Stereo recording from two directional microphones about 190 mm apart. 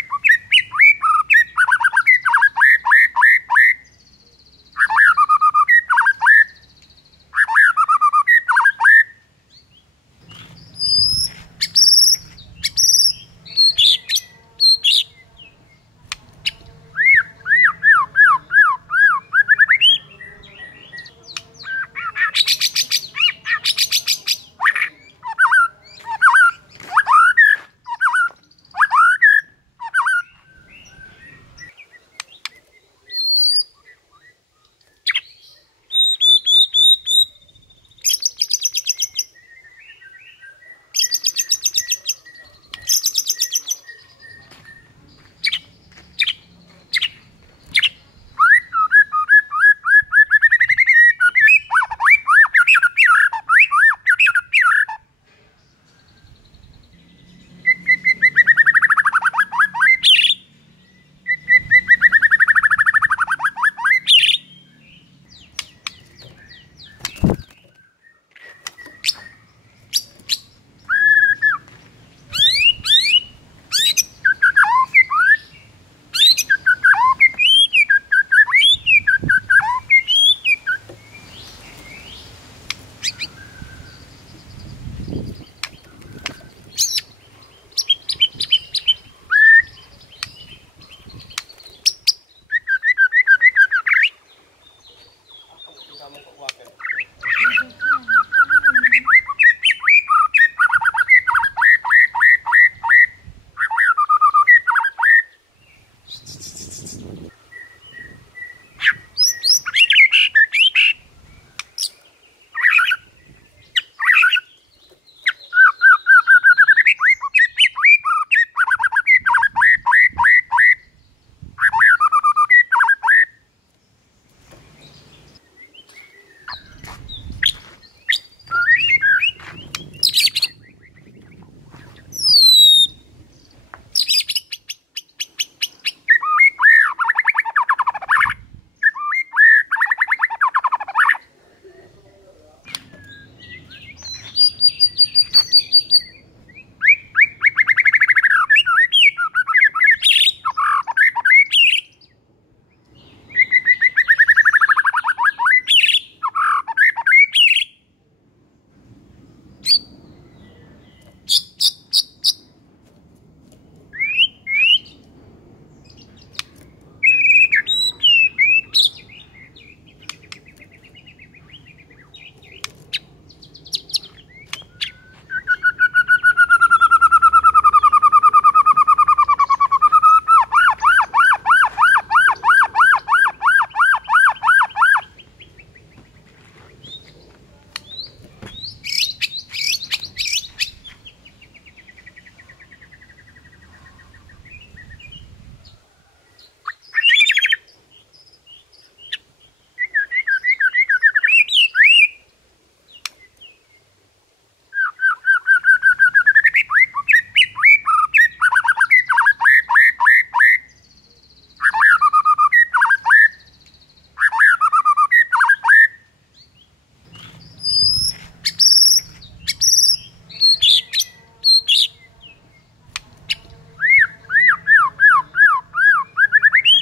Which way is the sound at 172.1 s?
5° left (ahead or behind).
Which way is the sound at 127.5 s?
15° left (ahead or behind).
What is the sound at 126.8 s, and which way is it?
Bird, 20° left (ahead or behind).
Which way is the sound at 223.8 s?
5° left (ahead or behind).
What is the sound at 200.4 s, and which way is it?
Bird, centre (ahead or behind).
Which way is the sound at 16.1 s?
5° left (ahead or behind).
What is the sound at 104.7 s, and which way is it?
Whistling, centre (ahead or behind).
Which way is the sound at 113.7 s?
Centre (ahead or behind).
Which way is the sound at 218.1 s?
40° left (ahead or behind).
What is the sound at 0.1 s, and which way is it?
Bird, centre (ahead or behind).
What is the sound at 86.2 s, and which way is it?
Bird, centre (ahead or behind).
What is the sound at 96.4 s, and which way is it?
Dog, centre (ahead or behind).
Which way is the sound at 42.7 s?
Centre (ahead or behind).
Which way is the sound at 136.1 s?
5° left (ahead or behind).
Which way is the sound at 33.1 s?
10° left (ahead or behind).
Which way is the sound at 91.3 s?
Centre (ahead or behind).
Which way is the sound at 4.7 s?
Centre (ahead or behind).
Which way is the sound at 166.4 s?
Centre (ahead or behind).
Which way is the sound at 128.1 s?
5° left (ahead or behind).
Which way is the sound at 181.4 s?
5° left (ahead or behind).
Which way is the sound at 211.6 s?
Centre (ahead or behind).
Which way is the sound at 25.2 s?
Centre (ahead or behind).